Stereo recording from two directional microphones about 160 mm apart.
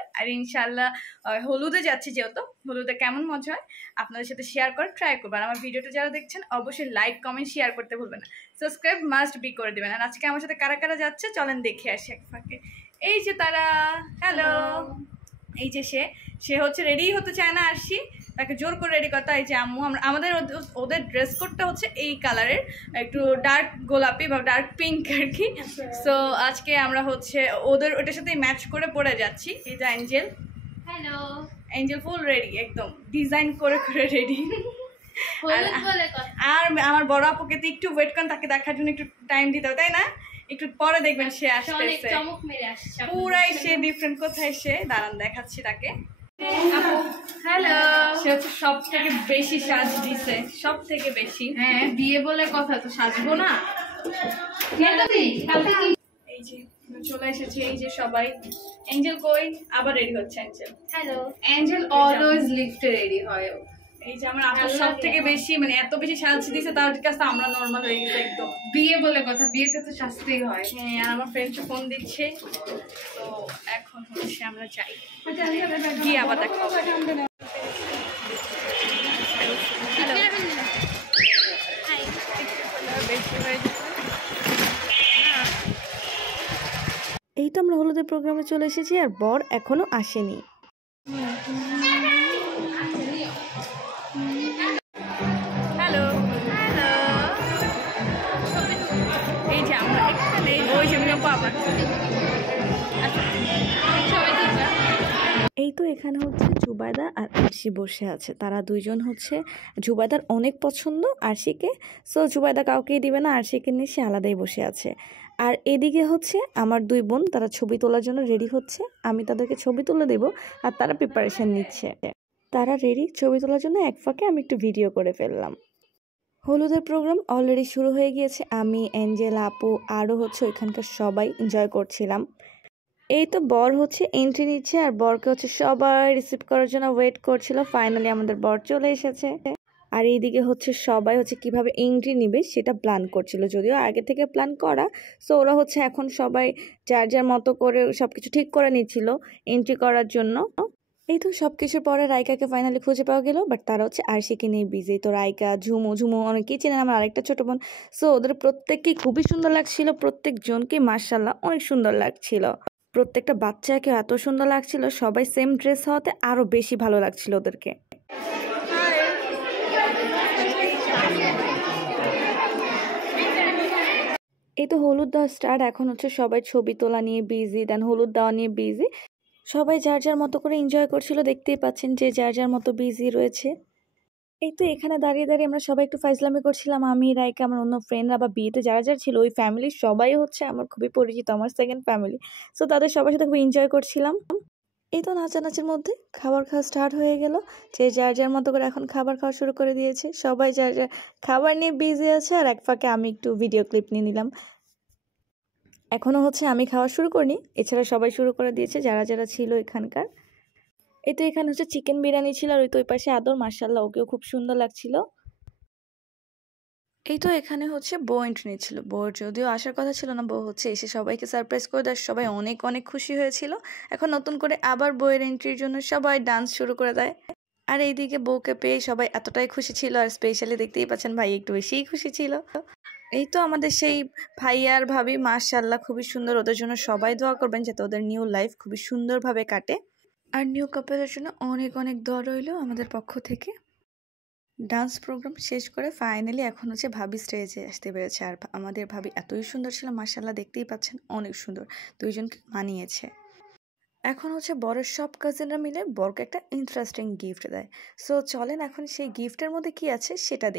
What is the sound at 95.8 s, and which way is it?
Music, 10° right (ahead or behind).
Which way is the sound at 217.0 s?
50° right (ahead or behind).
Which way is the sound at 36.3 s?
5° right (ahead or behind).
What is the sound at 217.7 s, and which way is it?
Speech, 25° right (ahead or behind).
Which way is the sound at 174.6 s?
30° right (ahead or behind).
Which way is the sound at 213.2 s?
35° right (ahead or behind).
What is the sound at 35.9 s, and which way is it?
A woman's voice, 15° left (ahead or behind).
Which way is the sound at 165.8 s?
30° right (ahead or behind).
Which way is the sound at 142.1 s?
25° right (ahead or behind).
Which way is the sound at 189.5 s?
25° right (ahead or behind).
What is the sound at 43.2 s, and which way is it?
A woman's voice, centre (ahead or behind).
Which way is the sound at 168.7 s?
15° left (ahead or behind).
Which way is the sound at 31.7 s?
5° right (ahead or behind).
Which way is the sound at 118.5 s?
20° right (ahead or behind).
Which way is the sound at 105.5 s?
30° right (ahead or behind).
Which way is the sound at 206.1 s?
20° right (ahead or behind).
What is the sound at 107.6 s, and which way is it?
Speech, 25° right (ahead or behind).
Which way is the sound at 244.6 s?
30° right (ahead or behind).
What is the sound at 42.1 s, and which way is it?
A woman's voice, 10° left (ahead or behind).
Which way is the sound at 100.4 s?
15° right (ahead or behind).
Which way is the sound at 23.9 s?
Centre (ahead or behind).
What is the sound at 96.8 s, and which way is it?
Music, 15° left (ahead or behind).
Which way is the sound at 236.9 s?
25° right (ahead or behind).